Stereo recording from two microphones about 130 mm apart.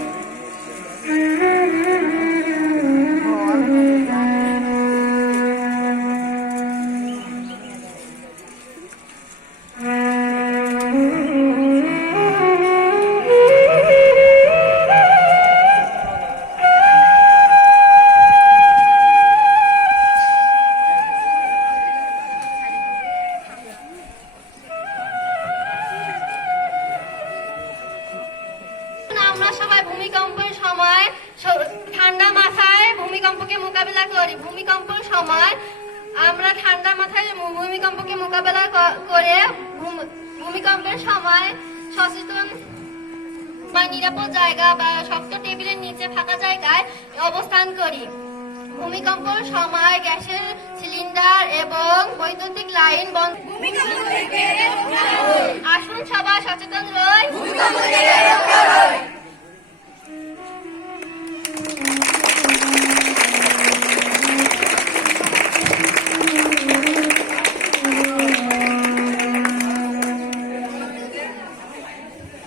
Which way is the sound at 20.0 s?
35° right (ahead or behind).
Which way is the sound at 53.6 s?
90° left.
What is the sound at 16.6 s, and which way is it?
Flute, 55° right (ahead or behind).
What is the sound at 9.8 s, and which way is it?
Music, 90° right.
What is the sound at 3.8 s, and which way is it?
Shofar, 90° right.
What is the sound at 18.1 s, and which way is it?
Music, 20° right (ahead or behind).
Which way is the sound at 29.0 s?
35° right (ahead or behind).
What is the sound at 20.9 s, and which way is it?
Music, 55° right (ahead or behind).